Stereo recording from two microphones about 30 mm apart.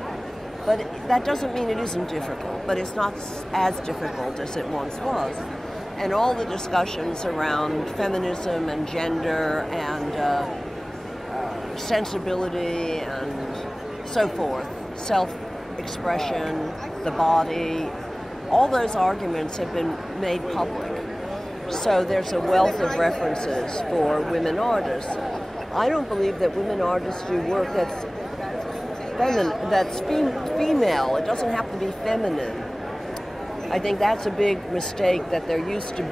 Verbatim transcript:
But that doesn't mean it isn't difficult, but it's not as difficult as it once was. And all the discussions around feminism and gender and uh, uh, sensibility and so forth, self-expression, the body, all those arguments have been made public. So there's a wealth of references for women artists. I don't believe that women artists do work that's feminine, that's fem female. It doesn't have to be feminine. I think that's a big mistake, that there used to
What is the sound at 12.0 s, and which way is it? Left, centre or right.
Speech, centre.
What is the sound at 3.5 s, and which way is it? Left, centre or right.
Speech, centre.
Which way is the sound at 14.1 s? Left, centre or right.
Centre.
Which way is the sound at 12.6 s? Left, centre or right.
Left.